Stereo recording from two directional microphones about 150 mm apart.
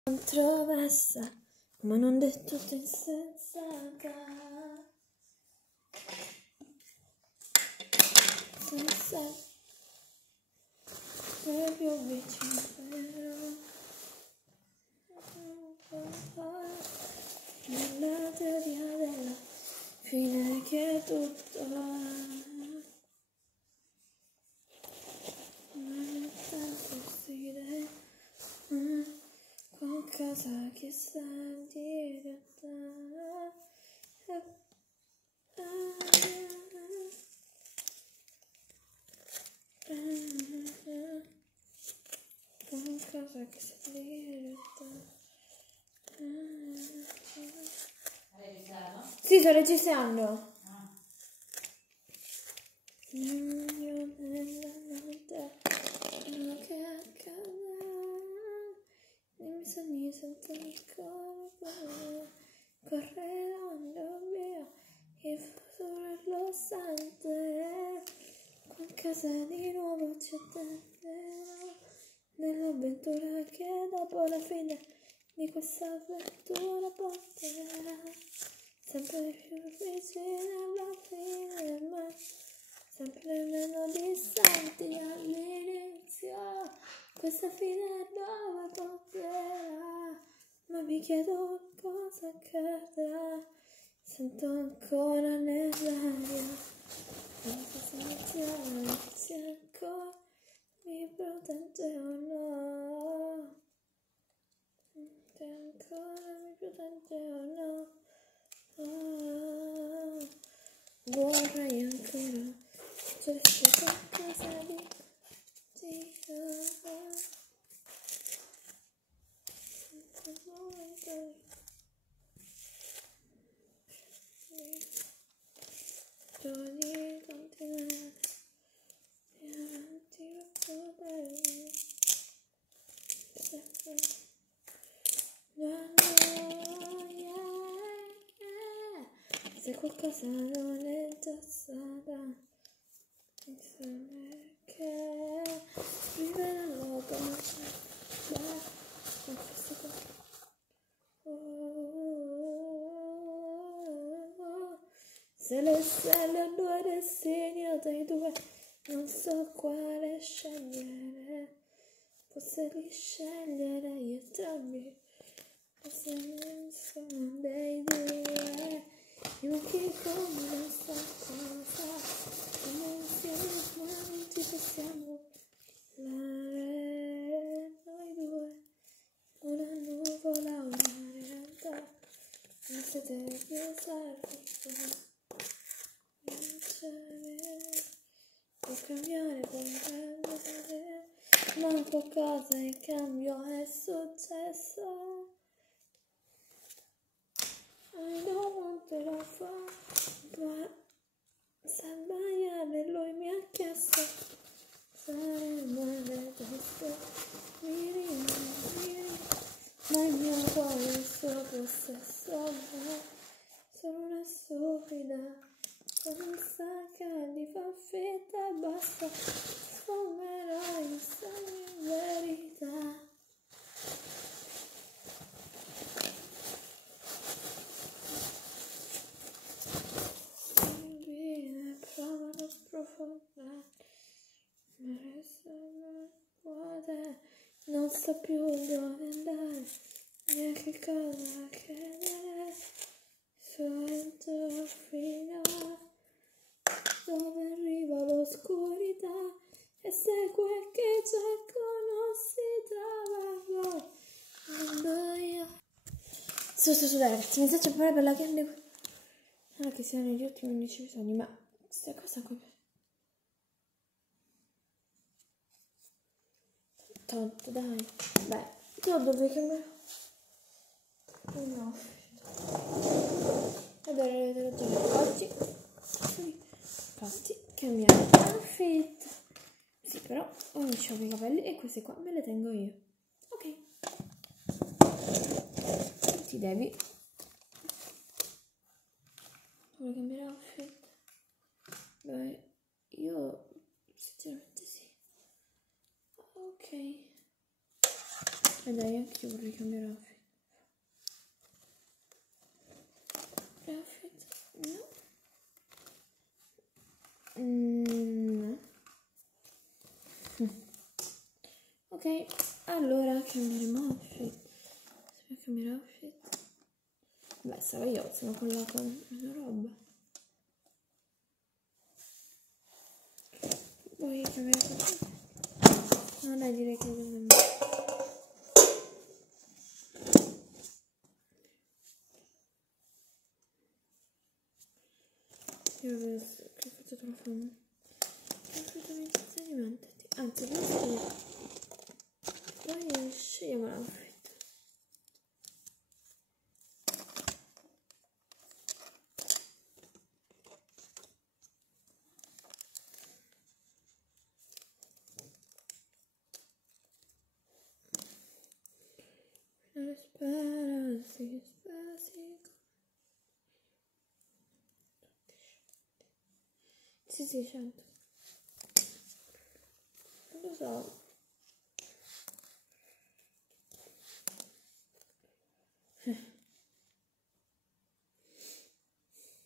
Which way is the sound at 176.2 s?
5° left (ahead or behind).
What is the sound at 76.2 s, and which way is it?
Child singing, 25° right (ahead or behind).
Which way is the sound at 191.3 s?
25° right (ahead or behind).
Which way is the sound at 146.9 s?
Centre (ahead or behind).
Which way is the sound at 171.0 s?
Centre (ahead or behind).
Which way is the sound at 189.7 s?
Centre (ahead or behind).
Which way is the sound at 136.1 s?
30° right (ahead or behind).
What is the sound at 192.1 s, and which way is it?
Speech, 5° left (ahead or behind).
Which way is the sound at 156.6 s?
15° left (ahead or behind).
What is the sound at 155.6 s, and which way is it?
Speech, centre (ahead or behind).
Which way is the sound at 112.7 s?
10° left (ahead or behind).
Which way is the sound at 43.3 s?
10° left (ahead or behind).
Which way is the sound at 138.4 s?
15° left (ahead or behind).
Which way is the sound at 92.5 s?
10° left (ahead or behind).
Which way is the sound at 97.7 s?
30° right (ahead or behind).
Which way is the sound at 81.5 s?
Centre (ahead or behind).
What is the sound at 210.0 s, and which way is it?
Speech, 20° left (ahead or behind).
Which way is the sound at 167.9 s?
25° right (ahead or behind).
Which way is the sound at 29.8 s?
10° left (ahead or behind).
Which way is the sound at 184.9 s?
45° right (ahead or behind).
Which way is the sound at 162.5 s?
10° left (ahead or behind).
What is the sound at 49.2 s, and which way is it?
Speech, 10° left (ahead or behind).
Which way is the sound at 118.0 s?
Centre (ahead or behind).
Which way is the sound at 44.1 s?
5° left (ahead or behind).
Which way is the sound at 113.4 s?
35° right (ahead or behind).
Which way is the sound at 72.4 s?
15° left (ahead or behind).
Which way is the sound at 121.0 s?
Centre (ahead or behind).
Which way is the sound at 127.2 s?
50° right (ahead or behind).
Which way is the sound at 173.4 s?
25° right (ahead or behind).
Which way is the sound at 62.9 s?
15° left (ahead or behind).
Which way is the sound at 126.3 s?
Centre (ahead or behind).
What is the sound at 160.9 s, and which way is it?
Female singing, 10° left (ahead or behind).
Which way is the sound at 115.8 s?
15° left (ahead or behind).